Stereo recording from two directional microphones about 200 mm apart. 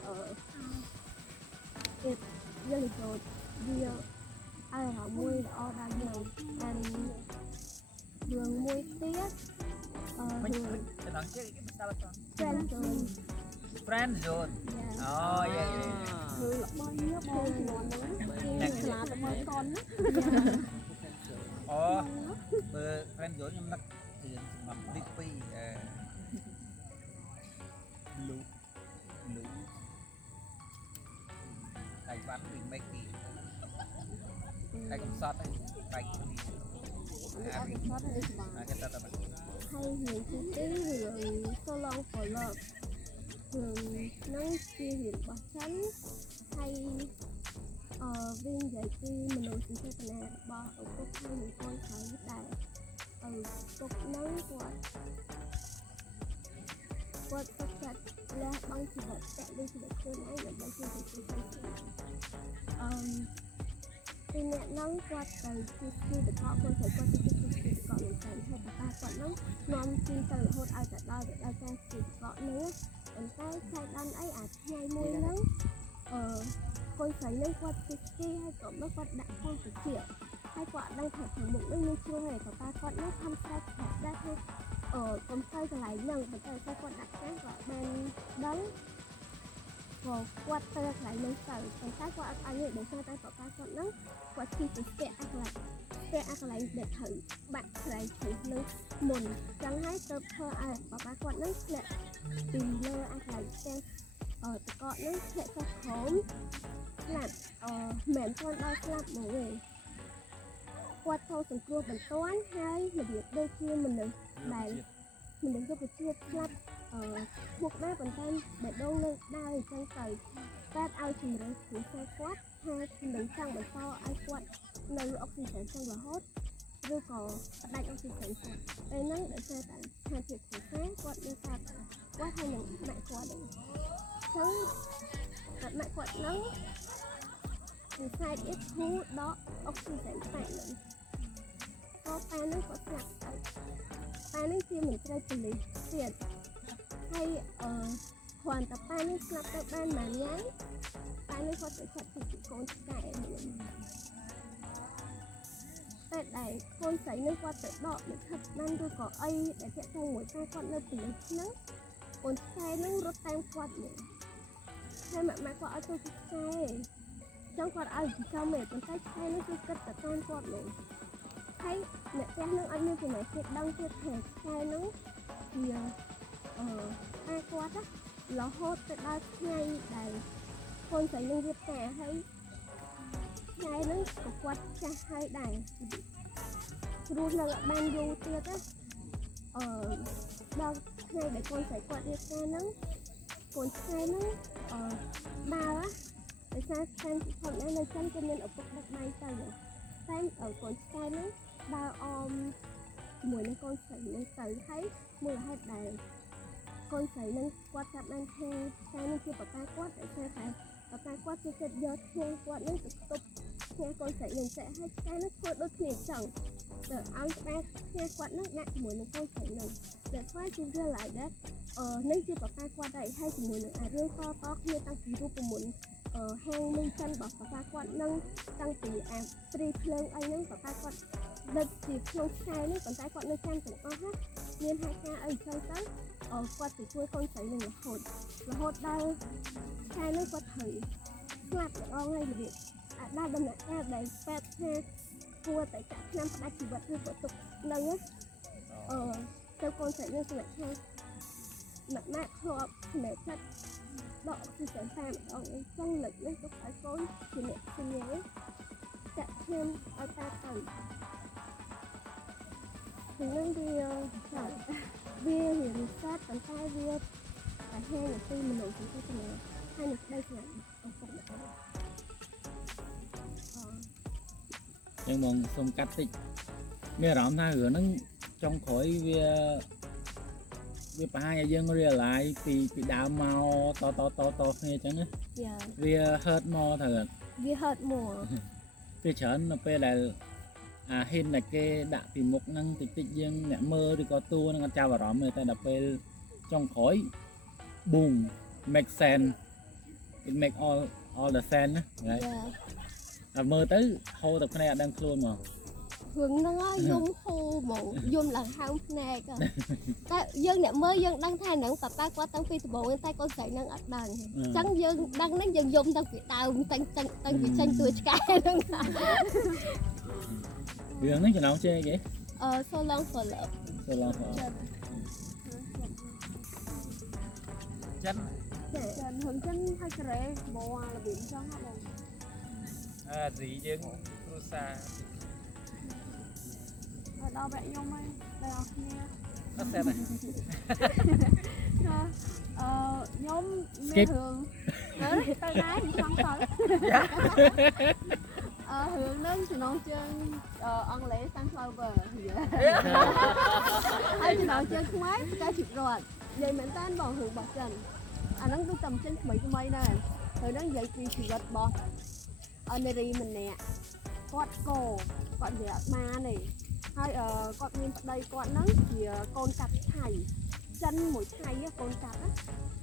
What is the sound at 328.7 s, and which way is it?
Speech, centre (ahead or behind).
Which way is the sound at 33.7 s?
45° left (ahead or behind).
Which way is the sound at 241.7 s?
Centre (ahead or behind).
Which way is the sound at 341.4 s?
10° left (ahead or behind).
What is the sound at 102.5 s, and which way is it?
Music, centre (ahead or behind).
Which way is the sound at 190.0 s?
Centre (ahead or behind).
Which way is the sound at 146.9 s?
Centre (ahead or behind).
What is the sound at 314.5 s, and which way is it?
Speech, 20° left (ahead or behind).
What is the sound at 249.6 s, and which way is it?
Music, centre (ahead or behind).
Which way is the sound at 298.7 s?
55° left (ahead or behind).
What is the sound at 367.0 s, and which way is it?
Speech, 15° left (ahead or behind).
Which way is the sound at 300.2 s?
55° left (ahead or behind).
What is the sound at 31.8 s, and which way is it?
Music, centre (ahead or behind).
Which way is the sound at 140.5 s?
Centre (ahead or behind).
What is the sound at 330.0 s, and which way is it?
Speech, 10° left (ahead or behind).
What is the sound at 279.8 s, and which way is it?
Music, centre (ahead or behind).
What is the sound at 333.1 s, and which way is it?
Speech, 5° right (ahead or behind).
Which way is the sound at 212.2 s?
Centre (ahead or behind).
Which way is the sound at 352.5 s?
10° right (ahead or behind).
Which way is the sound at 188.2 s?
Centre (ahead or behind).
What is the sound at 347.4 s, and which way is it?
Speech, 55° left (ahead or behind).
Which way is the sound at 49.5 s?
Centre (ahead or behind).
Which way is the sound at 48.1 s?
Centre (ahead or behind).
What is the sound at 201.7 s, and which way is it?
Speech, 5° left (ahead or behind).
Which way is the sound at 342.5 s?
15° left (ahead or behind).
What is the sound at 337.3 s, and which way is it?
Speech, 15° left (ahead or behind).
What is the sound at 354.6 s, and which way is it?
Speech, 10° left (ahead or behind).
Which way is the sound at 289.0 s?
60° left (ahead or behind).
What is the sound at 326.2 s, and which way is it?
Music, centre (ahead or behind).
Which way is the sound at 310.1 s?
15° left (ahead or behind).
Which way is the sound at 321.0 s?
60° left (ahead or behind).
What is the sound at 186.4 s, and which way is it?
Music, centre (ahead or behind).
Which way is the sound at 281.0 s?
55° left (ahead or behind).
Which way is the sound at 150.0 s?
15° left (ahead or behind).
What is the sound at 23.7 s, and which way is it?
Speech, 5° right (ahead or behind).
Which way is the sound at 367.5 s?
Centre (ahead or behind).